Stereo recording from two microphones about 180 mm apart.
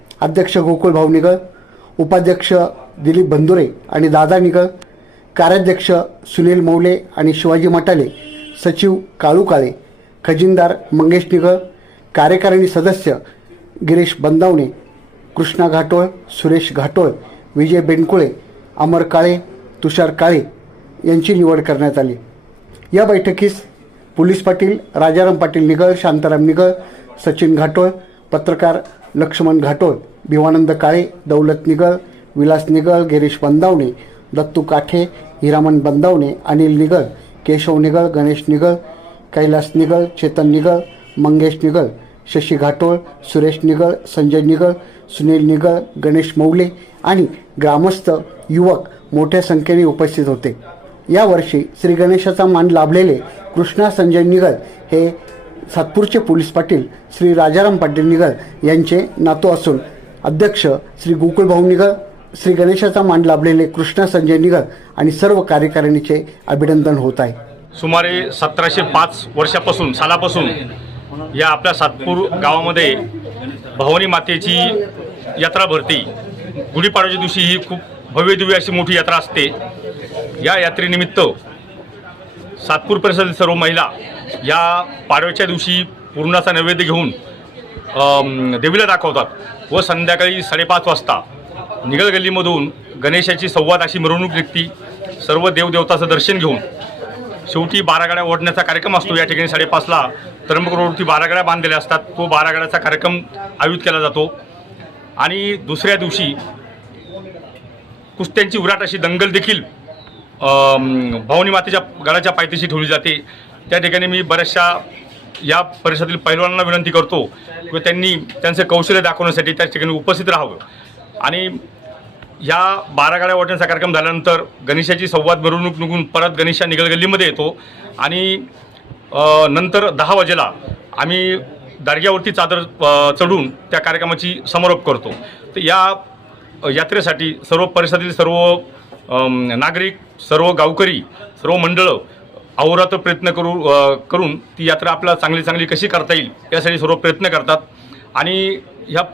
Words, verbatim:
अध्यक्ष गोकुळ भाऊ निकळ, उपाध्यक्ष दिलीप बंदुरे आणि दादा निकळ, कार्याध्यक्ष सुनील मौले आणि शिवाजी मटाले, सचिव काळू काळे, खजिनदार मंगेश निकळ, कार्यकारिणी सदस्य गिरीश बंदावणे, कृष्णा घाटोळ, सुरेश घाटोळ, विजय बेनकुळे, अमर काळे, तुषार काळे यांची निवड करण्यात आली। या बैठकीस पोलीस पाटील राजाराम पाटील निकळ, शांताराम निकळ, सचिन घाटोळ, पत्रकार लक्ष्मण घाटोळ, भिवानंद काळे, दौलत निकळ, विलास निकळ, गिरीश बंदावणे, दत्तू काठे, हिरामन बंदावणे, अनिल निकळ, केशव निकळ, गणेश निकळ, कैलास निकळ, चेतन निकळ, मंगेश निकळ, शशी घाटोळ, सुरेश निकळ, संजय निकळ, सुनील निकळ, गणेश मौले आणि ग्रामस्थ युवक मोठ्या संख्येने उपस्थित होते। यावर्षी श्री गणेशाचा मान लाभलेले कृष्णा संजय निकळ हे सातपूरचे पोलीस पाटील श्री राजाराम पाटील निकळ यांचे नातू असून अध्यक्ष श्री गोकुळ भाऊ निकळ, श्री गणेशाचा मान लाभलेले कृष्णा संजय निकळ आणि सर्व कार्यकारिणीचे अभिनंदन होत आहे। सुमारे सतराशे पाच वर्षापासून सालापासून या आपल्या सातपूर गावामध्ये भवानी मातेची यात्रा भरते। गुढीपाडव्याच्या दिवशी ही खूप भव्य दिव्य अशी मोठी यात्रा असते। या यात्रेनिमित्त सातपूर परिसरातील सर्व महिला या पाडव्याच्या दिवशी पुरणाचा नैवेद्य घेऊन देवीला दाखवतात व संध्याकाळी साडेपाच वाजता निगळ गल्लीमधून गणेशाची संवाद अशी मिरवणूक निघती। सर्व देवदेवताचं दर्शन घेऊन शेवटी बारा गाड्या ओढण्याचा कार्यक्रम असतो। या ठिकाणी साडेपाचला त्र्यंबक रोडवरती बारा गाड्या बांधलेल्या असतात। तो बारा गाड्याचा कार्यक्रम आयोजित केला जातो आणि दुसऱ्या दिवशी कुस्त्यांची उराट अशी दंगल देखील भवानी मातेच्या गडाच्या पायथ्याशी ठेवली जाते। त्या ठिकाणी मी बऱ्याचशा या परिसरातील पैलवानांना विनंती करतो की त्यांनी त्यांचे कौशल्य दाखवण्यासाठी त्या ठिकाणी उपस्थित राहावं आणि या बारा गाड्या ओढण्याचा कार्यक्रम झाल्यानंतर गणेशाची संवाद मिरवणूक निघून परत गणेशा निगळ गल्लीमध्ये येतो आणि नंतर दहा वाजेला आम्ही दार्ग्यावरती चादर चढून त्या कार्यक्रमाची समारोप करतो। तर या यात्रेसाठी सर्व परिसरातील सर्व नागरिक, सर्व गावकरी, सर्व मंडळं अहोरात्र प्रयत्न करू करून ती यात्रा आपल्याला चांगली चांगली कशी करता येईल यासाठी सर्व प्रयत्न करतात आणि ह्या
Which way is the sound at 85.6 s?
5° left (ahead or behind).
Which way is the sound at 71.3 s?
Centre (ahead or behind).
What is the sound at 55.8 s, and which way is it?
Speech, 20° right (ahead or behind).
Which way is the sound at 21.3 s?
20° right (ahead or behind).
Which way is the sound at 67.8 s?
5° left (ahead or behind).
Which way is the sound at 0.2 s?
20° right (ahead or behind).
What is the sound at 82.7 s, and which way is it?
A man's voice, centre (ahead or behind).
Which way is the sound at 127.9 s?
Centre (ahead or behind).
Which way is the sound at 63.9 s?
20° right (ahead or behind).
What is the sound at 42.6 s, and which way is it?
Speech, 20° right (ahead or behind).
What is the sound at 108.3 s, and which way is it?
A man's voice, 5° left (ahead or behind).